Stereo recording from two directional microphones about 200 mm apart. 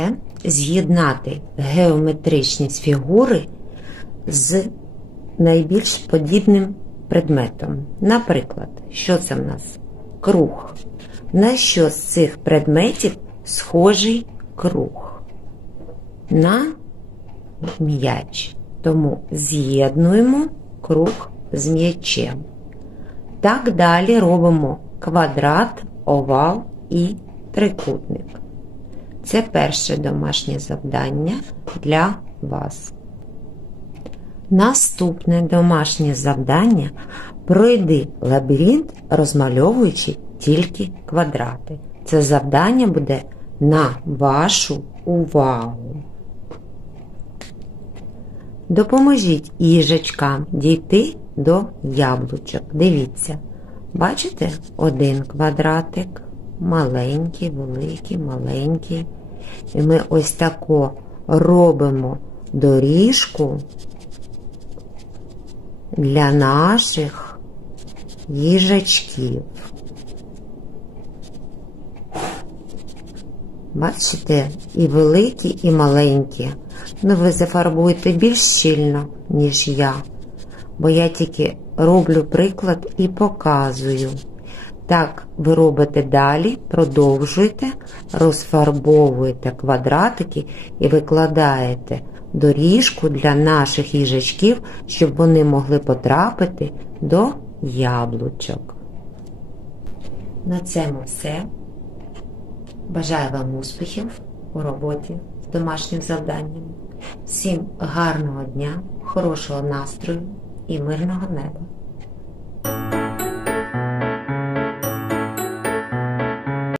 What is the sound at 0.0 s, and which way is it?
A woman's voice, centre (ahead or behind).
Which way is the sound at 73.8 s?
15° left (ahead or behind).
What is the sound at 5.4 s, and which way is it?
Speech, 15° left (ahead or behind).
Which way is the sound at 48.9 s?
15° left (ahead or behind).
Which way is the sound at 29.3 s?
Centre (ahead or behind).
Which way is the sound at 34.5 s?
Centre (ahead or behind).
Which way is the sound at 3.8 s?
15° left (ahead or behind).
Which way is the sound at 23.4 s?
5° left (ahead or behind).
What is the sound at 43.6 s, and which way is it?
Speech, centre (ahead or behind).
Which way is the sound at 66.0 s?
10° left (ahead or behind).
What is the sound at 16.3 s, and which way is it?
Speech, 50° left (ahead or behind).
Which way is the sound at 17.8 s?
5° left (ahead or behind).